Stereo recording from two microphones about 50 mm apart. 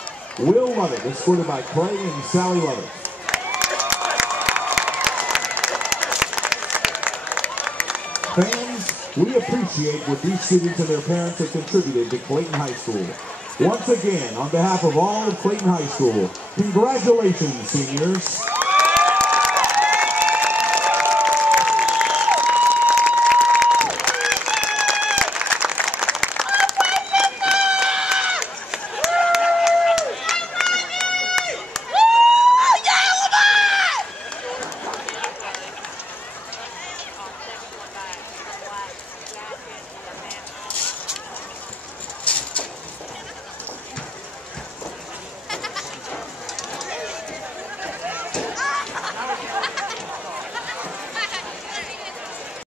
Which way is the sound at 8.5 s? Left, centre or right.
Left.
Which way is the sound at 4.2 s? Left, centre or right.
Right.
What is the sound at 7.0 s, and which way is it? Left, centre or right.
Applause, right.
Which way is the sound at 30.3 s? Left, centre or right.
Centre.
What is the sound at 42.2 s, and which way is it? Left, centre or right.
Bird, left.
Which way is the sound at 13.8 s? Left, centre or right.
Right.